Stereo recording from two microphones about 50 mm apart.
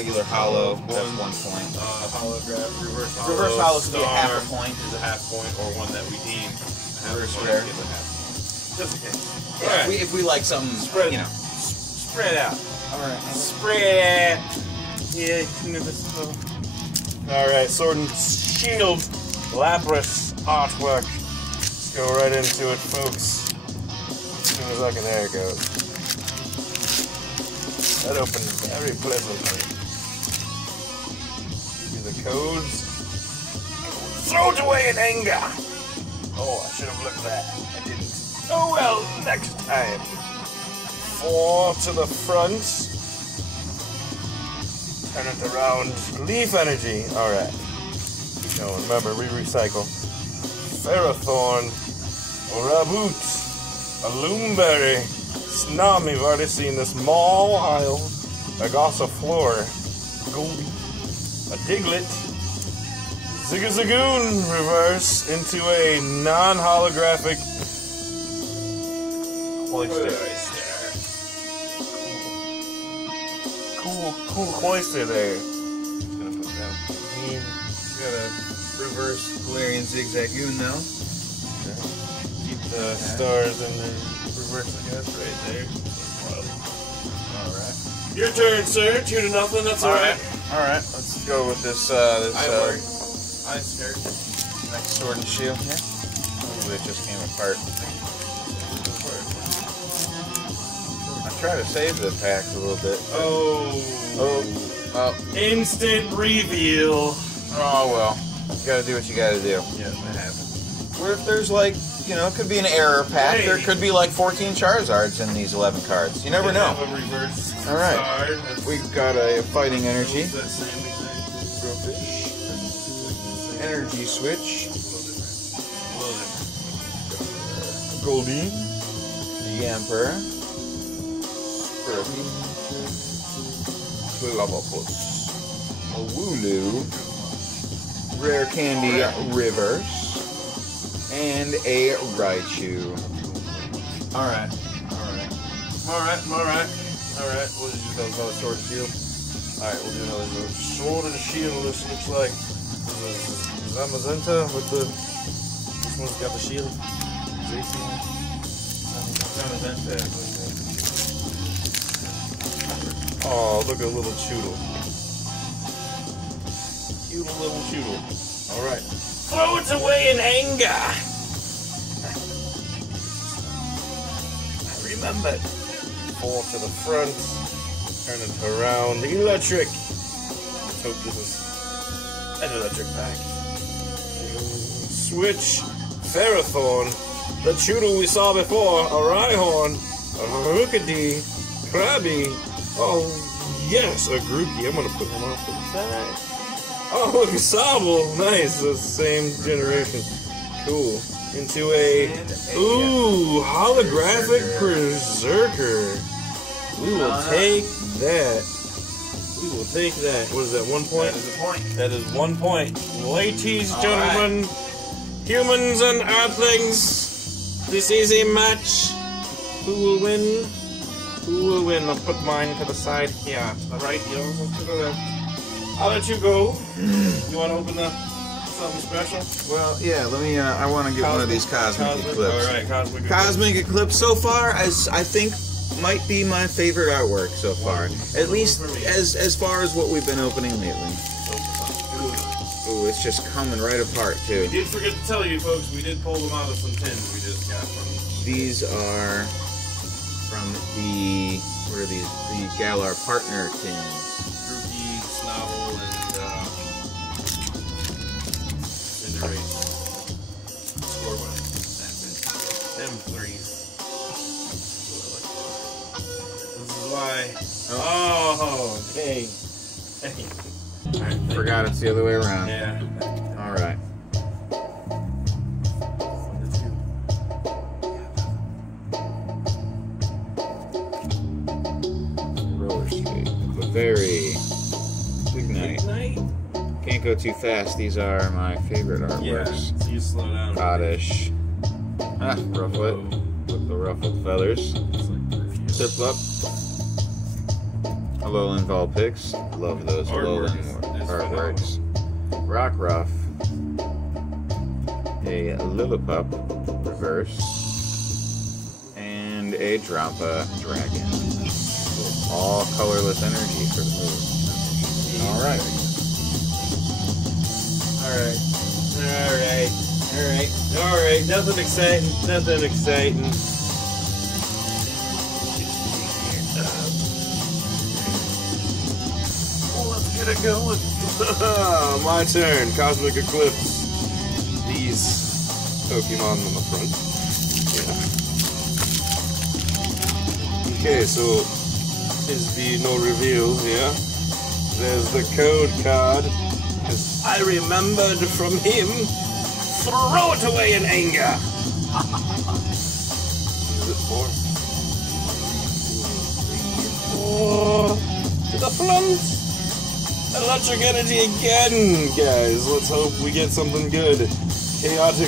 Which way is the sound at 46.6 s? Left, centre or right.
Right.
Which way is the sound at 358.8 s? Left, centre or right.
Right.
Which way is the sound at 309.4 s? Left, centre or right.
Right.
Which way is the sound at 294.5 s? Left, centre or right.
Centre.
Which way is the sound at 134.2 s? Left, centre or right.
Centre.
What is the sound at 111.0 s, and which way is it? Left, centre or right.
Speech, centre.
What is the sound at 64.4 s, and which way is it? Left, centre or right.
Speech, right.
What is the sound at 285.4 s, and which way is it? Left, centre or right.
Music, centre.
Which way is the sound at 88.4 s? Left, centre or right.
Centre.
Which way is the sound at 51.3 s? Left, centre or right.
Right.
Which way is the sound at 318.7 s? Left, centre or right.
Centre.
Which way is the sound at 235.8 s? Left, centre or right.
Right.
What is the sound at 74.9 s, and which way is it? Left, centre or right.
Speech, centre.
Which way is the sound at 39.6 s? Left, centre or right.
Right.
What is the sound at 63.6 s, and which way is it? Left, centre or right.
Speech, right.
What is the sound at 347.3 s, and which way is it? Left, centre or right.
Music, centre.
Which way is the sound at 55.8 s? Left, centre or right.
Right.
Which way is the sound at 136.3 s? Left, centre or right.
Centre.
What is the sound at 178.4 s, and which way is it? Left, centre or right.
Speech, centre.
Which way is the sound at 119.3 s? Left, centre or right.
Right.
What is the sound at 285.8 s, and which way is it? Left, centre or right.
Music, centre.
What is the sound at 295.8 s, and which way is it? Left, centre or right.
Music, centre.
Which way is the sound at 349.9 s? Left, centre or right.
Centre.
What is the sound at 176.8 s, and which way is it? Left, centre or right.
Speech, centre.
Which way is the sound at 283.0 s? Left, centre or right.
Right.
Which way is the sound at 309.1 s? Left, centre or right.
Right.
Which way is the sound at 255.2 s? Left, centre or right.
Centre.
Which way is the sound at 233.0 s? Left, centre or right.
Right.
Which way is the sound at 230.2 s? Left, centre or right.
Centre.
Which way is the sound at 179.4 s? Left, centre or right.
Right.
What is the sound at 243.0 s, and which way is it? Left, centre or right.
Speech, right.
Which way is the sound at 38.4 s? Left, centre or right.
Centre.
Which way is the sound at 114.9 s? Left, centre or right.
Right.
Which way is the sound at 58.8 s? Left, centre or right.
Right.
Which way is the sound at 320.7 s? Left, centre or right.
Centre.